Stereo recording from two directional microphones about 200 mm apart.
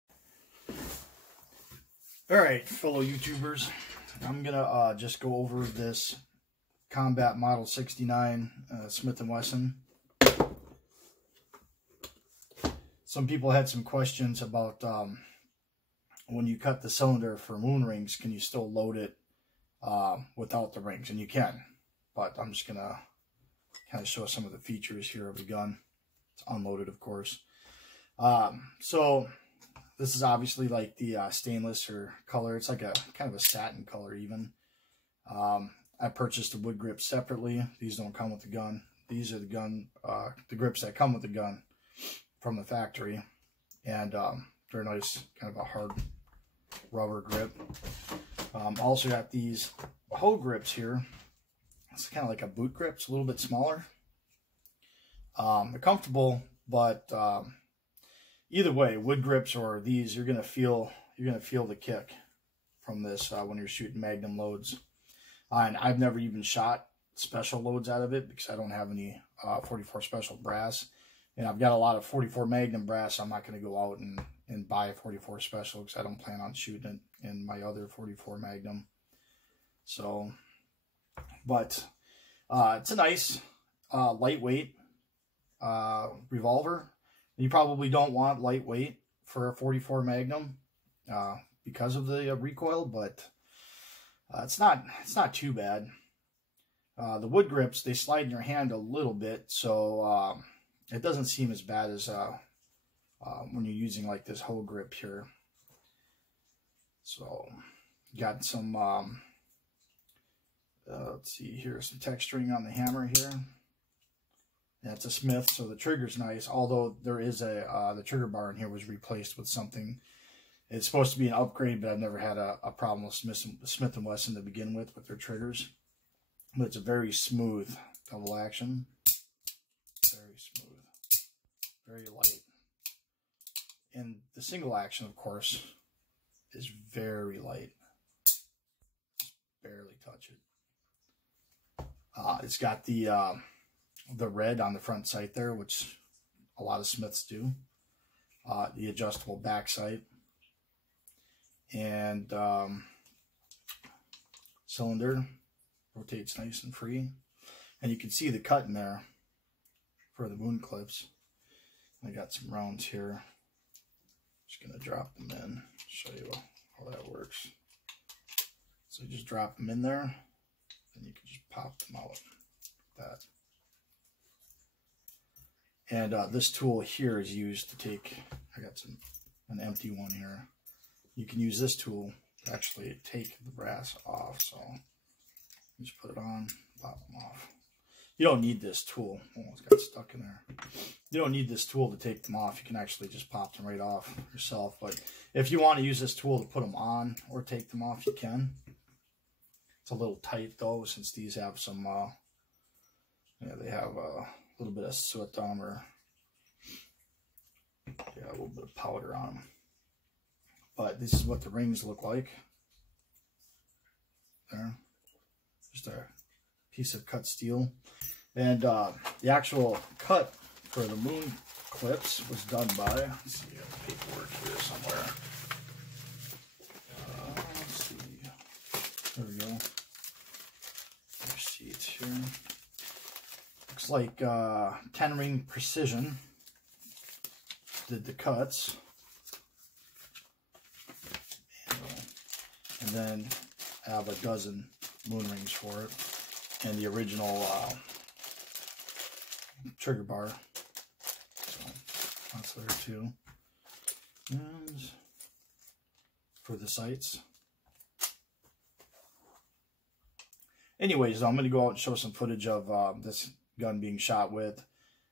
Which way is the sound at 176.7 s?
40° left (ahead or behind).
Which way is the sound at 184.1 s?
35° left (ahead or behind).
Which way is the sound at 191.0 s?
35° left (ahead or behind).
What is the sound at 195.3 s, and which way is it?
Speech, 40° left (ahead or behind).